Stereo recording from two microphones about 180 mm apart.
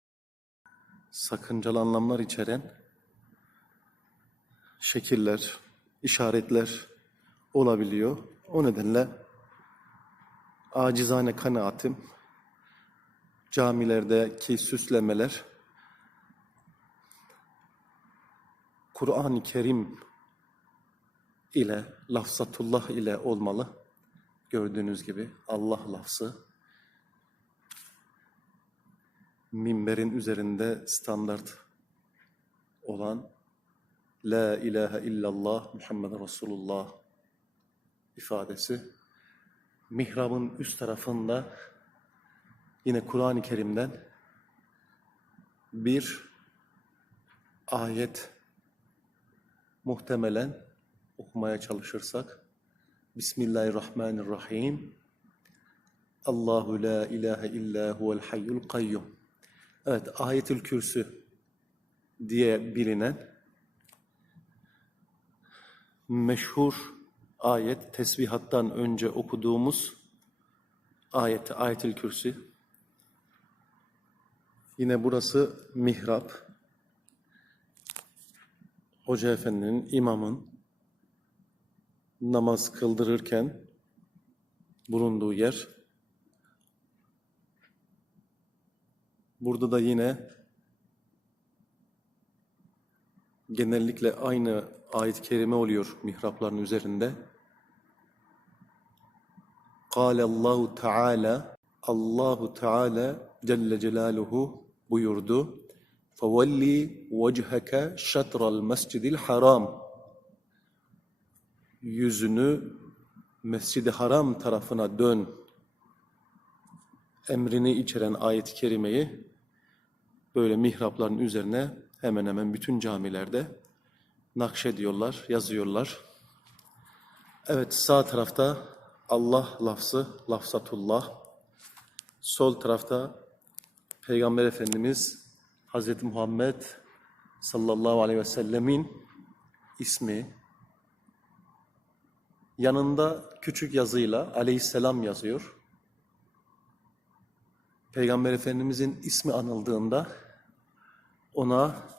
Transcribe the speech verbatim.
sakıncalı anlamlar içeren şekiller, işaretler olabiliyor. O nedenle acizane kanaatim, camilerdeki süslemeler Kur'an-ı Kerim ile, lafzatullah ile olmalı. Gördüğünüz gibi Allah lafzı minberin üzerinde standart olan La ilahe illallah Muhammed Resulullah ifadesi. Mihrabın üst tarafında yine Kur'an-ı Kerim'den bir ayet, muhtemelen okumaya çalışırsak Bismillahirrahmanirrahim. Allahu la ilahe illa huvel hayyul kayyum. Evet, Ayetül Kürsü diye bilinen meşhur ayet, tesbihattan önce okuduğumuz ayet, Ayetül Kürsü. Yine burası mihrap. Hoca Efendi'nin, imamın namaz kıldırırken bulunduğu yer. Burada da yine genellikle aynı ayet-i kerime oluyor mihrapların üzerinde. Kâleallahu Teala, Allahu Teala Celle Celaluhu buyurdu. فَوَلِّي وَجْهَكَ شَطْرَ الْمَسْجِدِ الْحَرَامِ. Yüzünü Mescid-i Haram tarafına dön emrini içeren ayet-i kerimeyi böyle mihrapların üzerine hemen hemen bütün camilerde nakşediyorlar, yazıyorlar. Evet, sağ tarafta Allah lafzı, lafzatullah. Sol tarafta Peygamber Efendimiz Hazreti Muhammed sallallahu aleyhi ve sellemin ismi. Yanında küçük yazıyla aleyhisselam yazıyor. Peygamber Efendimizin ismi anıldığında ona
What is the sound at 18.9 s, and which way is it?
A man's voice, 25° right (ahead or behind).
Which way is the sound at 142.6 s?
15° right (ahead or behind).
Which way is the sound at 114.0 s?
20° right (ahead or behind).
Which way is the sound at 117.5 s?
15° right (ahead or behind).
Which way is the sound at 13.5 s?
20° right (ahead or behind).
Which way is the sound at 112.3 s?
15° right (ahead or behind).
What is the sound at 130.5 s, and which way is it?
A man's voice, 5° left (ahead or behind).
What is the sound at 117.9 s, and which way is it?
A man's voice, centre (ahead or behind).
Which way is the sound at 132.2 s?
Centre (ahead or behind).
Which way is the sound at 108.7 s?
25° right (ahead or behind).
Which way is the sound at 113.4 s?
5° right (ahead or behind).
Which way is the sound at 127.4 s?
5° left (ahead or behind).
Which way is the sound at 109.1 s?
Centre (ahead or behind).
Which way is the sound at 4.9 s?
10° right (ahead or behind).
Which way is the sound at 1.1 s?
20° right (ahead or behind).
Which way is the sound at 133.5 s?
5° left (ahead or behind).